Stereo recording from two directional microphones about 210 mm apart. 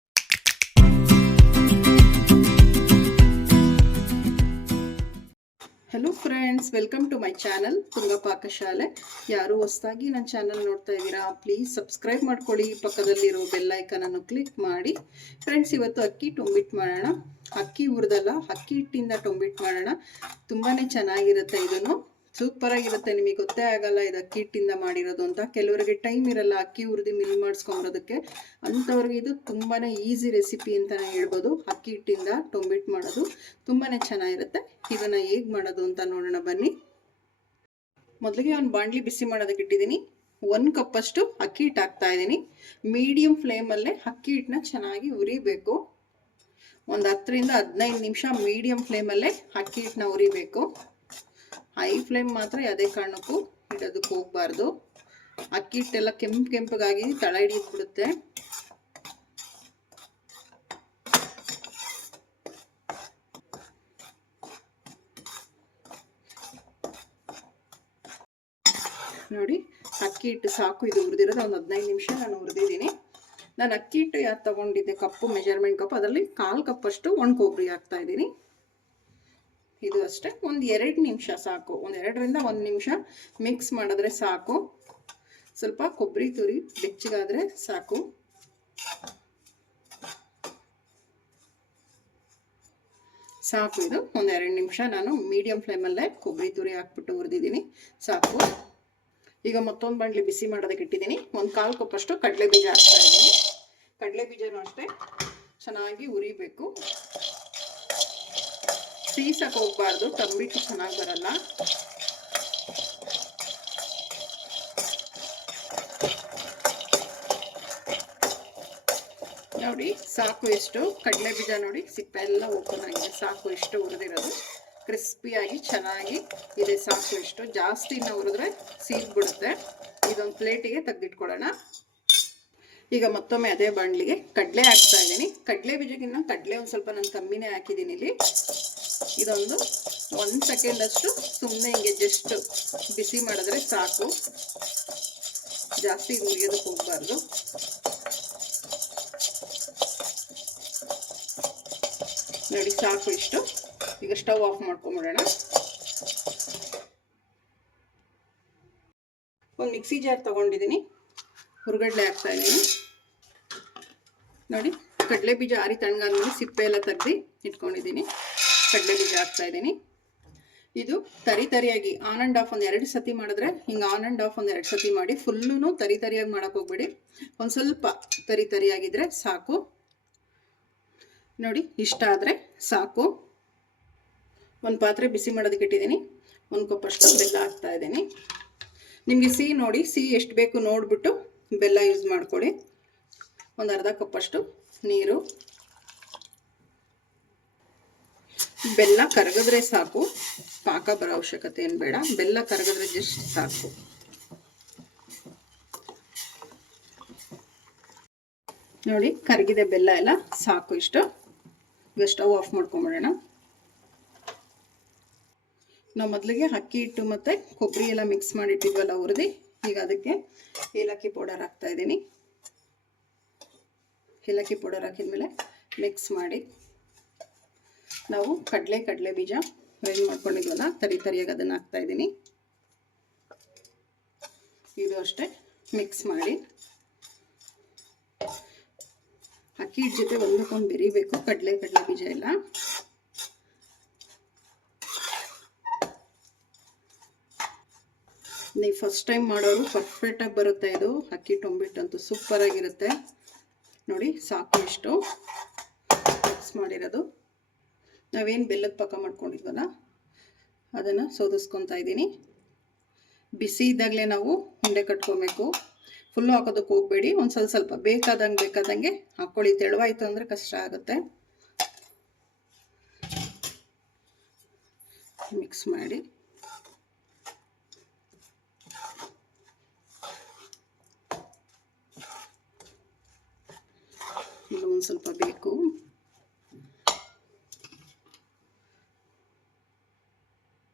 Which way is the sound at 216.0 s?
50° left (ahead or behind).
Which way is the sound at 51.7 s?
50° left (ahead or behind).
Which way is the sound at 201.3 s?
50° left (ahead or behind).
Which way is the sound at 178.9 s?
50° left (ahead or behind).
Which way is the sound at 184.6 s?
50° left (ahead or behind).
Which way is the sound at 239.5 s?
50° left (ahead or behind).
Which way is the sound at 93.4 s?
50° left (ahead or behind).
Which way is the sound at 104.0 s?
55° left (ahead or behind).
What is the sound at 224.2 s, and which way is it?
Speech, 50° left (ahead or behind).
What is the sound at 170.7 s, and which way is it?
Speech, 50° left (ahead or behind).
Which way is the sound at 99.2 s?
50° left (ahead or behind).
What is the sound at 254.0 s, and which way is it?
Speech, 50° left (ahead or behind).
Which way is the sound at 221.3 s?
55° left (ahead or behind).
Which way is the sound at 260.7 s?
45° left (ahead or behind).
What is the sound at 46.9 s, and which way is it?
Speech, 50° left (ahead or behind).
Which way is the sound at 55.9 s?
50° left (ahead or behind).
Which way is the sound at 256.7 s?
55° left (ahead or behind).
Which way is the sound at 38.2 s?
50° left (ahead or behind).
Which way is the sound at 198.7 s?
50° left (ahead or behind).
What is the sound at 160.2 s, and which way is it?
Speech, 50° left (ahead or behind).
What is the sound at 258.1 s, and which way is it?
Speech, 50° left (ahead or behind).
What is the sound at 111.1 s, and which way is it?
Speech, 5° right (ahead or behind).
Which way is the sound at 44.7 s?
50° left (ahead or behind).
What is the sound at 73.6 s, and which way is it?
Speech, 50° left (ahead or behind).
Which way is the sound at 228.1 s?
50° left (ahead or behind).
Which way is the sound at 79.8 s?
50° left (ahead or behind).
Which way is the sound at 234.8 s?
50° left (ahead or behind).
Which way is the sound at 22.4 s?
50° left (ahead or behind).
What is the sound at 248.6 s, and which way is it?
Speech, 50° left (ahead or behind).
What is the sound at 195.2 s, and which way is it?
Drip, 5° right (ahead or behind).